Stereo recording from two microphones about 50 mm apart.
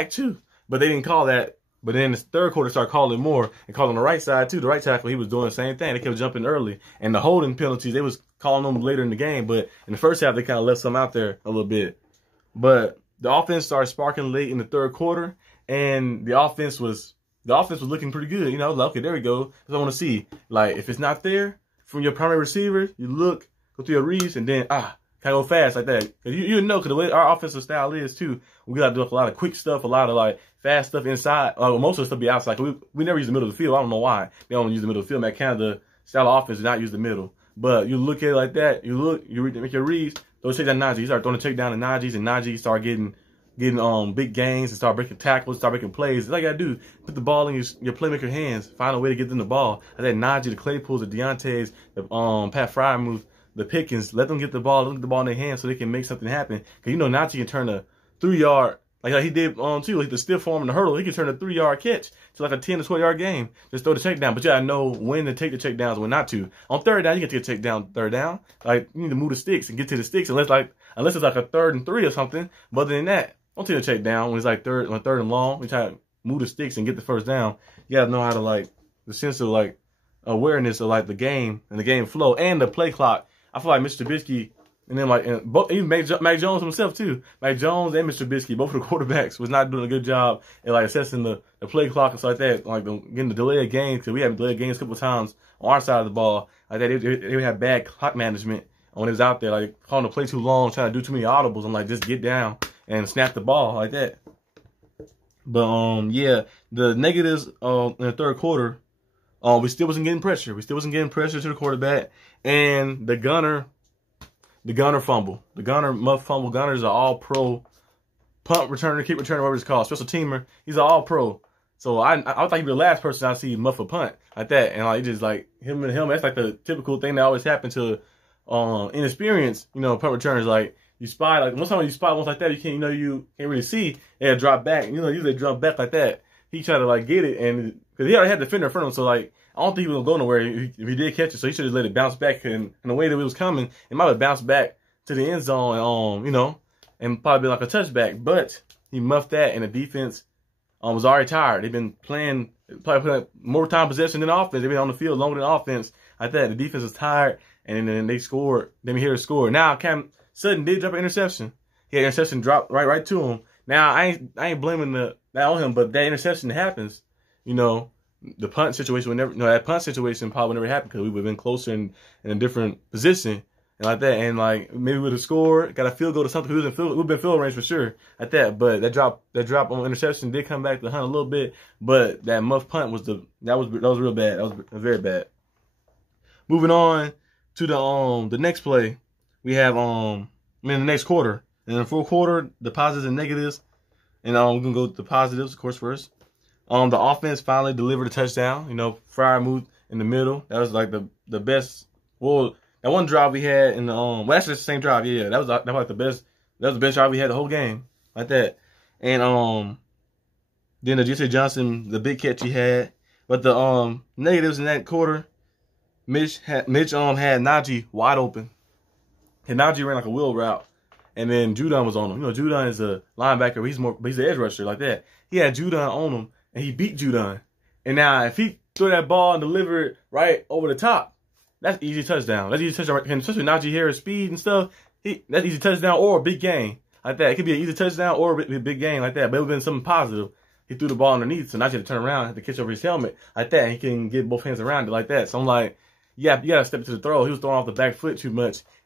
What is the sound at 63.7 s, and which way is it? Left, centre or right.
Speech, right.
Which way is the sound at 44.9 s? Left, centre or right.
Right.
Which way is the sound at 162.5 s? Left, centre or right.
Right.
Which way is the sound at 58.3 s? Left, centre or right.
Centre.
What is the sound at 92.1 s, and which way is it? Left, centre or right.
Speech, right.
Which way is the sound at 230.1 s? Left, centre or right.
Right.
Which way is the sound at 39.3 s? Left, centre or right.
Right.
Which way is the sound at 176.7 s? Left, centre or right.
Right.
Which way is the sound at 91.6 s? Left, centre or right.
Right.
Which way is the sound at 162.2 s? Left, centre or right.
Right.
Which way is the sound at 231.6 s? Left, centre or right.
Right.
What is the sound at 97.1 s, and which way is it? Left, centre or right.
Speech, right.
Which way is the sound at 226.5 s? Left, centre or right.
Right.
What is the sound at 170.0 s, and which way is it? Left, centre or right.
Speech, centre.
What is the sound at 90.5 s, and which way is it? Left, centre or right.
Speech, right.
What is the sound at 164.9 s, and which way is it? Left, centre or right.
Speech, right.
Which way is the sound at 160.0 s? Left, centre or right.
Right.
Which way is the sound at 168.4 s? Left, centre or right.
Centre.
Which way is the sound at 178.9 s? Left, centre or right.
Right.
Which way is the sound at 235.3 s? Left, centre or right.
Right.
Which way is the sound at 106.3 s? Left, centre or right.
Centre.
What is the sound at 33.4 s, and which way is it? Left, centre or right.
Speech, right.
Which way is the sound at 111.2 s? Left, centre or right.
Centre.